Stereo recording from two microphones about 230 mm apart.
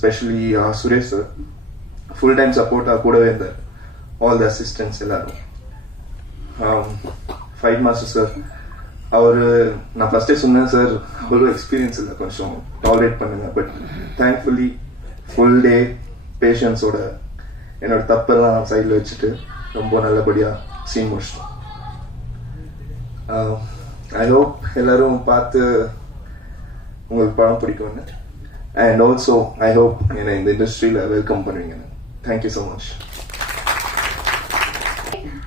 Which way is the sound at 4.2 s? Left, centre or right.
Right.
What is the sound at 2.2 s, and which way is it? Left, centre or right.
Speech, right.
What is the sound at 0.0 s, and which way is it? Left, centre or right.
Speech, right.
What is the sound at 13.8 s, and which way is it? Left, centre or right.
Speech, right.